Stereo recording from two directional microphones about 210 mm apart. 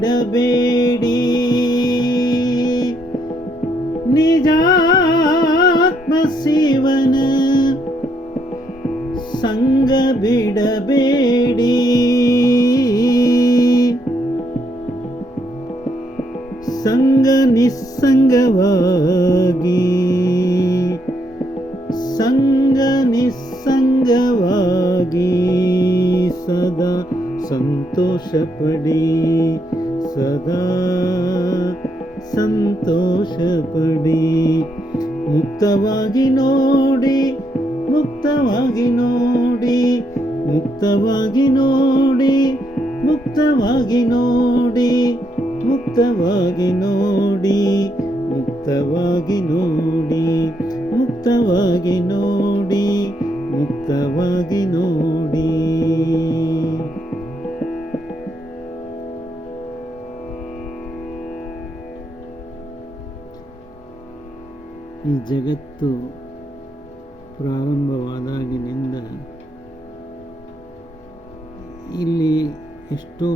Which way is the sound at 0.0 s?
20° left (ahead or behind).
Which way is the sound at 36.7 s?
20° left (ahead or behind).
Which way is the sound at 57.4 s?
Centre (ahead or behind).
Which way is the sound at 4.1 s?
20° left (ahead or behind).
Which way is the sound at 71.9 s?
20° left (ahead or behind).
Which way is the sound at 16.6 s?
20° left (ahead or behind).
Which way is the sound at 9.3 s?
20° left (ahead or behind).